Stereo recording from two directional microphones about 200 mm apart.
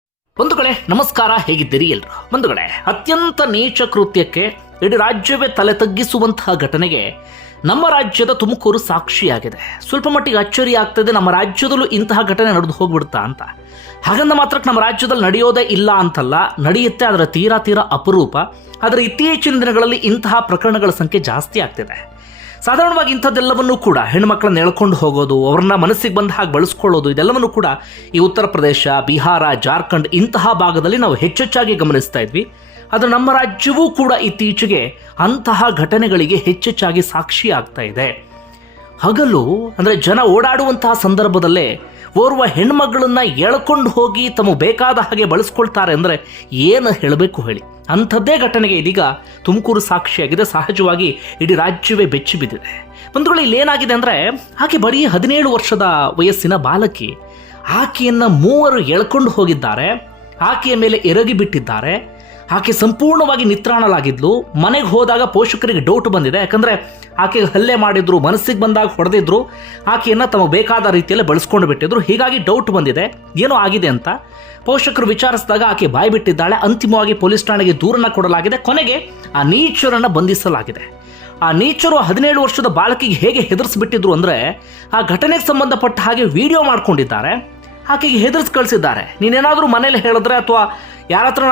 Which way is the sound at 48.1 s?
30° left (ahead or behind).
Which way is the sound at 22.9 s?
10° left (ahead or behind).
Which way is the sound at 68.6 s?
25° left (ahead or behind).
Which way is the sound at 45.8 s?
15° left (ahead or behind).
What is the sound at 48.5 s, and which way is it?
Speech, 15° left (ahead or behind).